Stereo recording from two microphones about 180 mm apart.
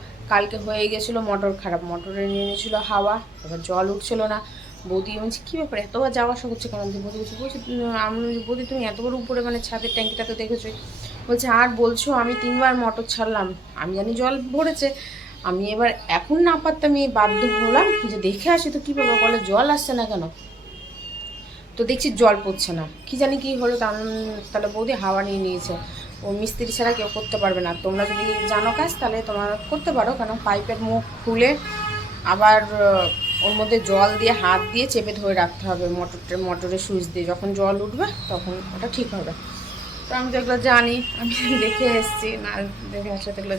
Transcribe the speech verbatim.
কালকে হয়ে গেছিলো মোটর খারাপ, মোটরে নিয়ে নিয়েছিলো হাওয়া, এবার জল উঠছিলো না। বৌদি বলছি কী ব্যাপার এতবার যাওয়া আসা করছে কেন? বৌদি বলছি বলছি আমি বৌদি তুমি এতবার উপরে মানে ছাদের ট্যাঙ্কিটা তো দেখেছো। বলছে আর বলছো আমি তিনবার মোটর ছাড়লাম, আমি জানি জল ভরেছে, আমি এবার এখন না পারতাম আমি বাধ্য হলাম যে দেখে আসি তো কী ব্যাপার, বলে জল আসছে না কেন? তো দেখছি জল পড়ছে না, কী জানি কী হলো। তাহলে বৌদি হাওয়া নিয়ে নিয়েছে, ও মিস্ত্রি ছাড়া কেউ করতে পারবে না। তোমরা যদি জানো কাজ তাহলে তোমরা করতে পারো, কারণ পাইপের মুখ খুলে আবার ওর মধ্যে জল দিয়ে হাত দিয়ে চেপে ধরে রাখতে হবে মোটরটা, মোটরের সুইচ দিয়ে, যখন জল উঠবে তখন ওটা ঠিক হবে। তো আমি তো এগুলো জানি, আমি দেখে এসেছি, না দেখে আসলে তো এগুলো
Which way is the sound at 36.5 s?
Centre (ahead or behind).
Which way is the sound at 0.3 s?
Centre (ahead or behind).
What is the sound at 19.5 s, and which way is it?
Speech, 20° right (ahead or behind).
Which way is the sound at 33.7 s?
Centre (ahead or behind).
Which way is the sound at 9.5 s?
Centre (ahead or behind).